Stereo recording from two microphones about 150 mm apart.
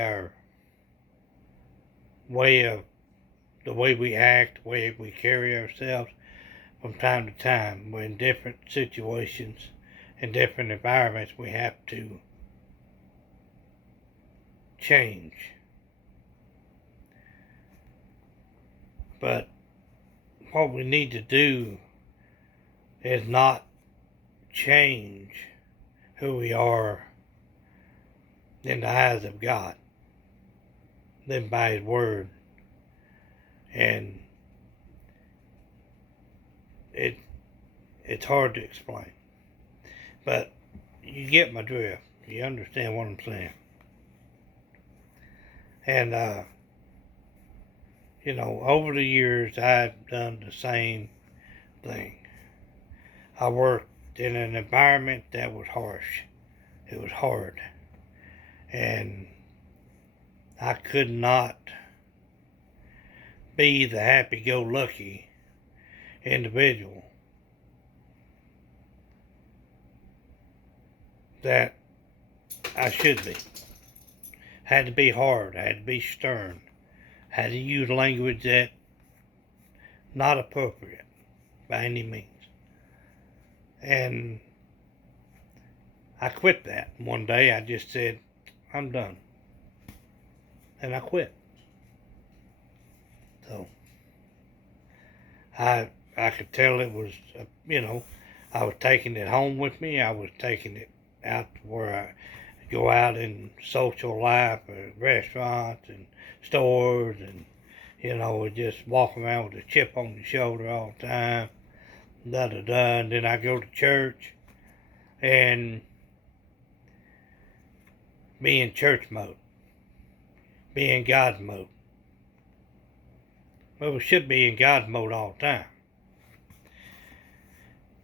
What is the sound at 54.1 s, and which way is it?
Speech, 50° right (ahead or behind).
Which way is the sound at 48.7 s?
40° right (ahead or behind).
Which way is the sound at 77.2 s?
45° right (ahead or behind).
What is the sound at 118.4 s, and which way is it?
A man's voice, 50° right (ahead or behind).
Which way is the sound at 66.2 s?
45° right (ahead or behind).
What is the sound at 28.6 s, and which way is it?
Speech, 45° right (ahead or behind).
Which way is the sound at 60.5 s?
50° right (ahead or behind).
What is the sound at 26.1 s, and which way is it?
Speech, 50° right (ahead or behind).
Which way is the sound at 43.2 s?
45° right (ahead or behind).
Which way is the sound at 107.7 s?
45° right (ahead or behind).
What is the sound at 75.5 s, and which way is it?
Speech, 50° right (ahead or behind).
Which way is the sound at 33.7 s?
50° right (ahead or behind).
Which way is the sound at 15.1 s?
50° right (ahead or behind).